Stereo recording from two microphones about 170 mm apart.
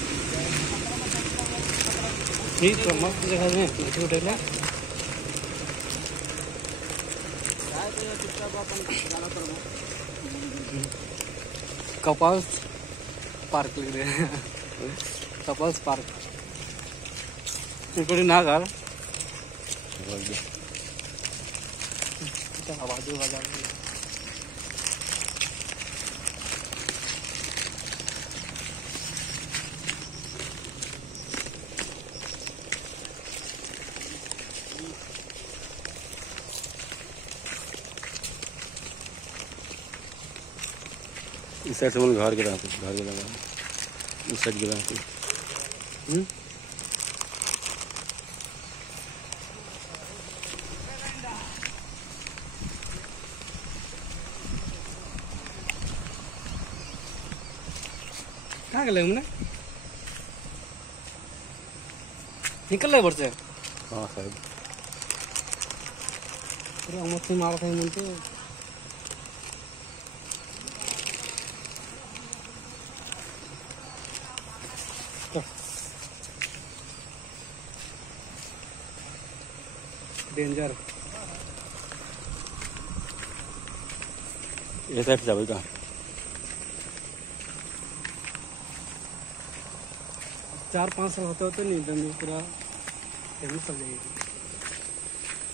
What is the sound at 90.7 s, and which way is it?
Speech, 45° right (ahead or behind).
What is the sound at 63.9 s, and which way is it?
Speech, 5° left (ahead or behind).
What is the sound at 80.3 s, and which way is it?
Speech, 45° right (ahead or behind).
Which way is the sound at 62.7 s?
45° left (ahead or behind).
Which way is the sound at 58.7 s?
75° left (ahead or behind).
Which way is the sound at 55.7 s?
10° left (ahead or behind).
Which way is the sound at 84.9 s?
15° left (ahead or behind).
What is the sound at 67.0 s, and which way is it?
Speech, 45° left (ahead or behind).